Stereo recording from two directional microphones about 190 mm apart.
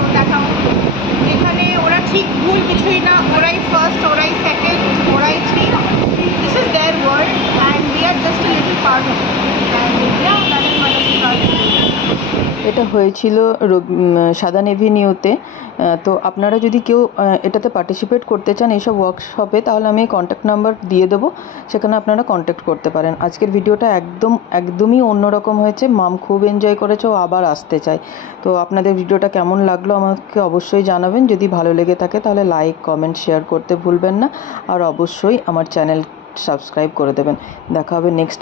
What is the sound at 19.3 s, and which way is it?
Speech, 40° left (ahead or behind).